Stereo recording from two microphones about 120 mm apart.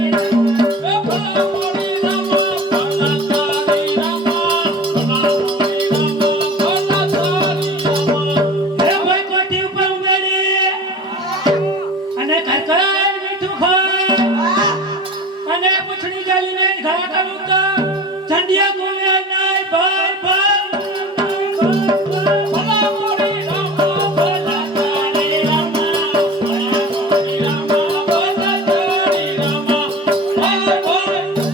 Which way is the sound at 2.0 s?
40° right (ahead or behind).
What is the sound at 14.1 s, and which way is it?
Music, 40° right (ahead or behind).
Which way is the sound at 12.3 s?
35° right (ahead or behind).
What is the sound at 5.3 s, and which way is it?
Music, 45° right (ahead or behind).